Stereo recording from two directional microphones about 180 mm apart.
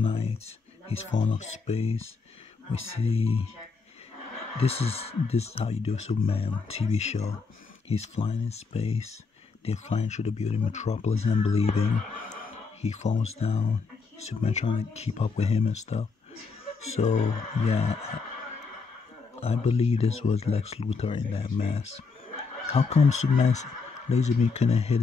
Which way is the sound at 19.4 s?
35° left (ahead or behind).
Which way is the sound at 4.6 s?
35° left (ahead or behind).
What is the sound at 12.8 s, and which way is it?
Speech, 40° left (ahead or behind).